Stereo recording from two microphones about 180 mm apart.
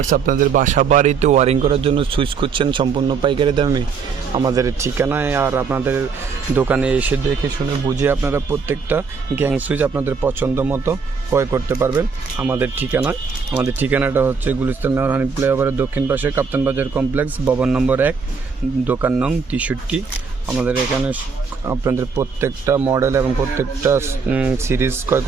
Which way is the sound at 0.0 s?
45° right (ahead or behind).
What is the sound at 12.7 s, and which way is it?
Speech, 10° right (ahead or behind).